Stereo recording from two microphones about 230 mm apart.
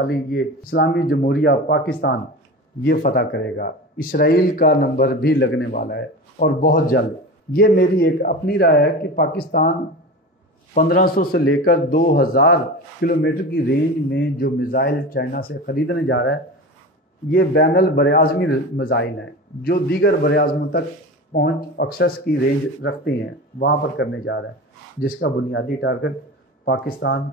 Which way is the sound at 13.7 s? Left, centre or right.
Left.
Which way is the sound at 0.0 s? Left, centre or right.
Left.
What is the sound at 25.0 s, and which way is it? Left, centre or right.
A man's voice, left.